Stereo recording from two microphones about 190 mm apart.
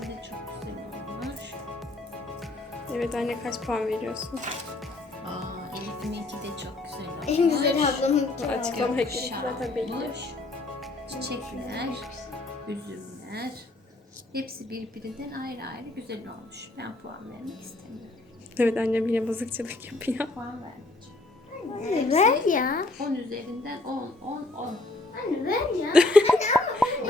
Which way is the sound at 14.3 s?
50° right (ahead or behind).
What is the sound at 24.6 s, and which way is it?
Speech, 40° right (ahead or behind).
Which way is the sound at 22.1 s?
40° left (ahead or behind).